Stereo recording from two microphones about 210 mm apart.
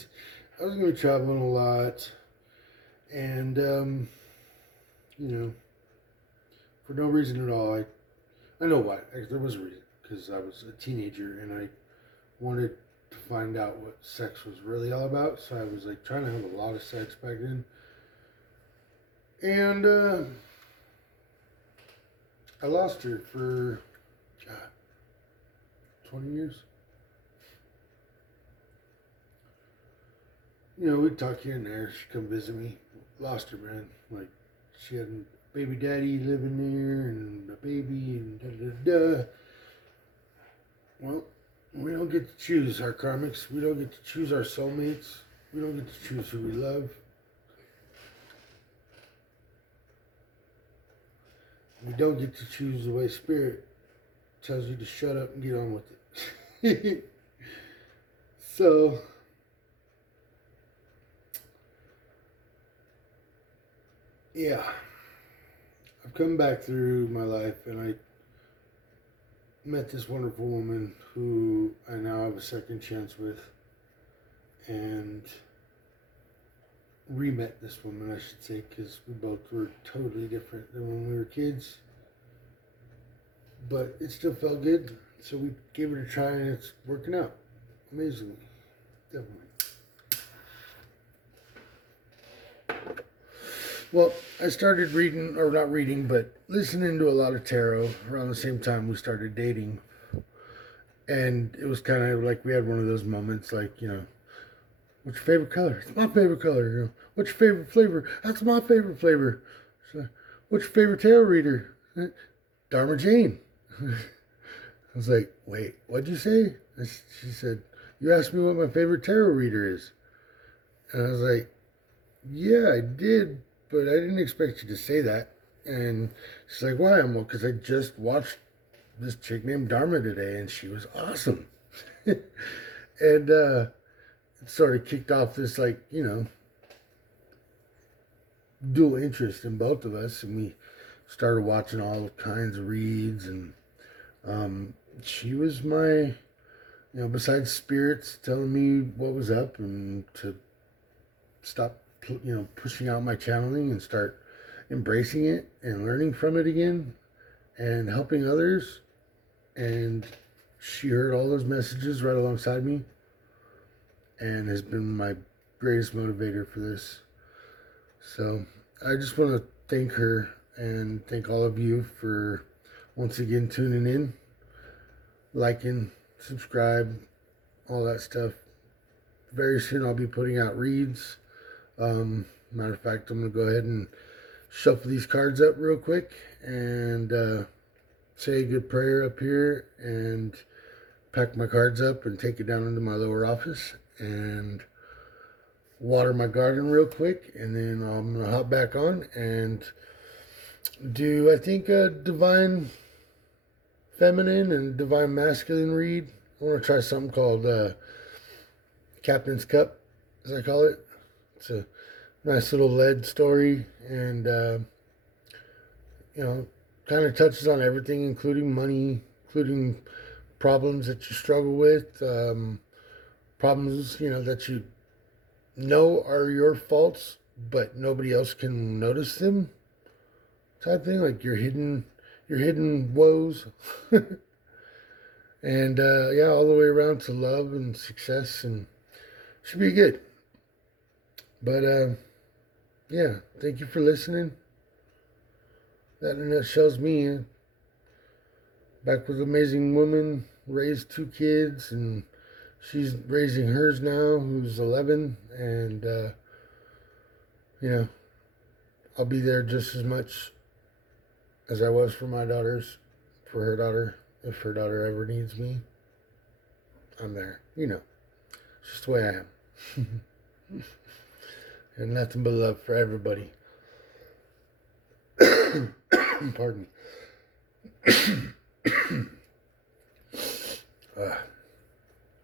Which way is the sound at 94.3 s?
55° right (ahead or behind).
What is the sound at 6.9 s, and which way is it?
A man's voice, 55° right (ahead or behind).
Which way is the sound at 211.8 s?
40° right (ahead or behind).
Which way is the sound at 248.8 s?
50° right (ahead or behind).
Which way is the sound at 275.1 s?
55° right (ahead or behind).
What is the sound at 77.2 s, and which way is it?
Speech, 55° right (ahead or behind).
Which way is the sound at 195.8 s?
55° right (ahead or behind).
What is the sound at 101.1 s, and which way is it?
Speech, 55° right (ahead or behind).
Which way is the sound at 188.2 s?
55° right (ahead or behind).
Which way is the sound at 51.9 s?
55° right (ahead or behind).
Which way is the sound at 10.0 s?
55° right (ahead or behind).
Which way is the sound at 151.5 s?
50° right (ahead or behind).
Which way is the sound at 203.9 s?
40° right (ahead or behind).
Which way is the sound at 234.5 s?
45° right (ahead or behind).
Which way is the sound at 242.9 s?
50° right (ahead or behind).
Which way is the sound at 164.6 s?
55° right (ahead or behind).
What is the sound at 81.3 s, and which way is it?
Speech, 55° right (ahead or behind).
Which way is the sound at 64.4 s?
55° right (ahead or behind).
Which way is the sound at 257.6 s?
40° right (ahead or behind).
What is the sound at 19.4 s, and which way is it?
Speech, 55° right (ahead or behind).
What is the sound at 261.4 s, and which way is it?
Speech, 40° right (ahead or behind).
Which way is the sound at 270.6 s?
35° right (ahead or behind).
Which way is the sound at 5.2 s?
55° right (ahead or behind).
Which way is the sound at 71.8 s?
55° right (ahead or behind).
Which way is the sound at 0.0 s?
55° right (ahead or behind).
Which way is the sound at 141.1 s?
55° right (ahead or behind).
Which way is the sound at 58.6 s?
55° right (ahead or behind).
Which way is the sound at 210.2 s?
40° right (ahead or behind).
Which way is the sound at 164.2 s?
55° right (ahead or behind).